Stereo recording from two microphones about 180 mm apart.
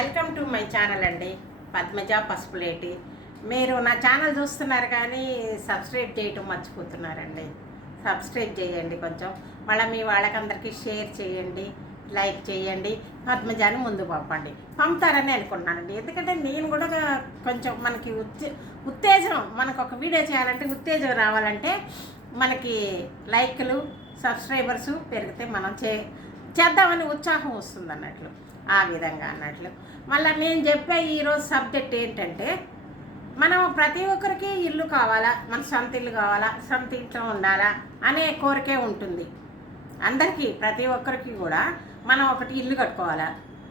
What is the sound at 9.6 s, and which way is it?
A woman's voice, 25° left (ahead or behind).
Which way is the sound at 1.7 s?
30° left (ahead or behind).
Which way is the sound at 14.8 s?
25° left (ahead or behind).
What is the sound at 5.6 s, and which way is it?
A woman's voice, 20° left (ahead or behind).